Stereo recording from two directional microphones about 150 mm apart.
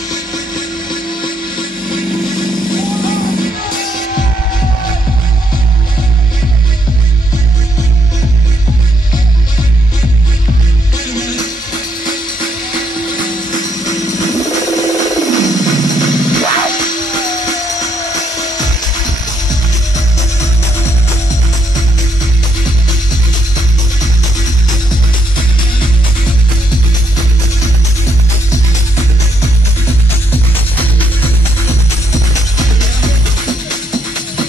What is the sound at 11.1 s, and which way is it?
Music, 25° left (ahead or behind).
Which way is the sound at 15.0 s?
25° left (ahead or behind).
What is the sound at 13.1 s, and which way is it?
Music, 25° left (ahead or behind).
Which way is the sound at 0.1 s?
25° left (ahead or behind).